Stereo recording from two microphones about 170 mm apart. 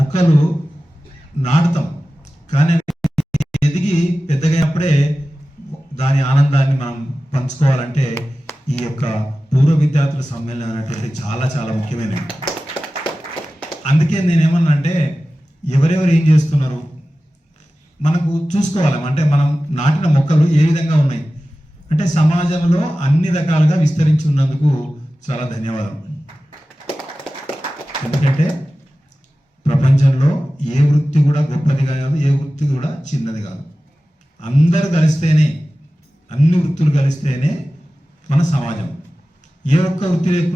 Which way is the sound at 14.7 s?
45° left (ahead or behind).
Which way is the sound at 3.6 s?
40° left (ahead or behind).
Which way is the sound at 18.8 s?
40° left (ahead or behind).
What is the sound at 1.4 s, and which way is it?
A man's voice, 45° left (ahead or behind).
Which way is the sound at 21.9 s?
45° left (ahead or behind).